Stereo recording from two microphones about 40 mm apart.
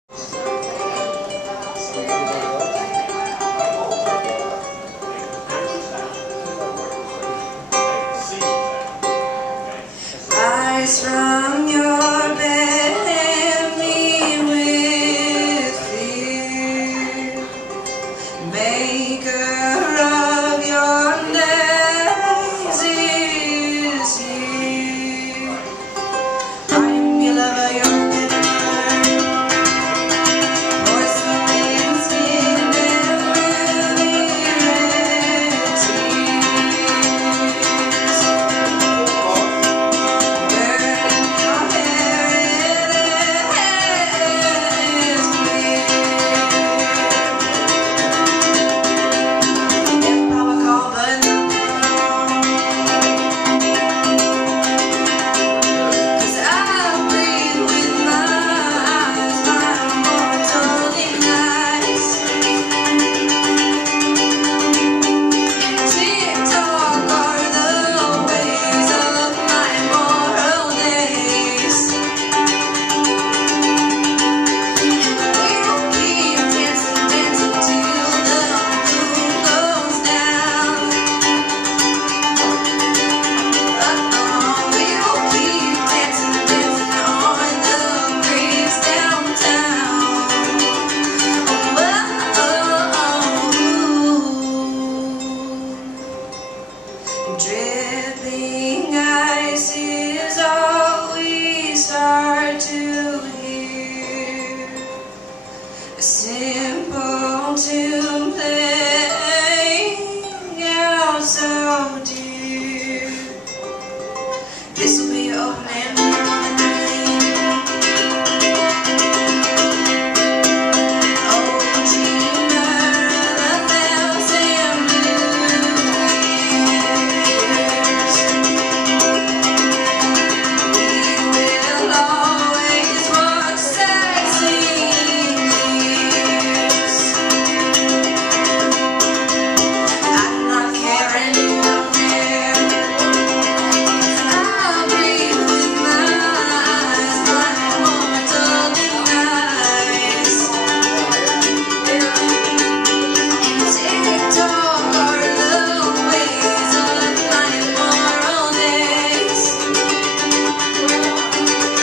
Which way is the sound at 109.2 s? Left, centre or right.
Left.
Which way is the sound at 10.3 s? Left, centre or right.
Left.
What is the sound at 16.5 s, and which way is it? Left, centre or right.
Music, left.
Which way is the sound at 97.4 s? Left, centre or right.
Left.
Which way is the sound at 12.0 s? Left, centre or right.
Left.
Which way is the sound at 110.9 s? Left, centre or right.
Centre.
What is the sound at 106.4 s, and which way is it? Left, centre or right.
Music, left.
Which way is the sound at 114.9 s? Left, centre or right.
Left.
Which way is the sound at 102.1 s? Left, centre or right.
Left.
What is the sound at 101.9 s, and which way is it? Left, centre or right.
Female singing, centre.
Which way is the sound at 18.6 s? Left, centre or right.
Left.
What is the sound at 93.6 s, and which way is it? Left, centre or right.
Music, left.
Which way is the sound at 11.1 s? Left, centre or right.
Left.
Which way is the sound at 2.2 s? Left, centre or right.
Left.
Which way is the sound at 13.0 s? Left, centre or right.
Left.